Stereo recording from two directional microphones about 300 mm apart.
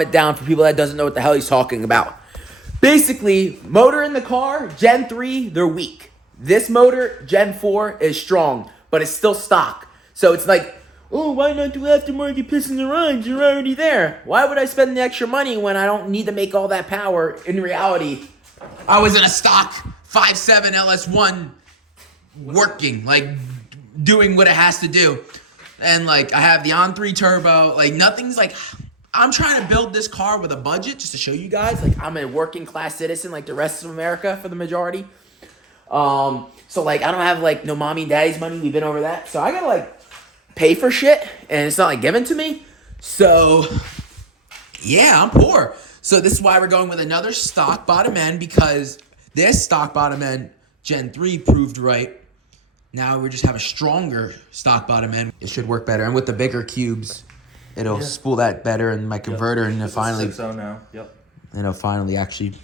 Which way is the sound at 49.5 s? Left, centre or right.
Centre.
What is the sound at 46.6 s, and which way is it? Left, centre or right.
Speech, centre.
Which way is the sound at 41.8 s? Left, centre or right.
Centre.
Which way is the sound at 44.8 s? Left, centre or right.
Right.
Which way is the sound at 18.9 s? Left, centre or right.
Centre.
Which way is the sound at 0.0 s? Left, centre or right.
Centre.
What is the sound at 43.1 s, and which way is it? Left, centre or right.
Speech, right.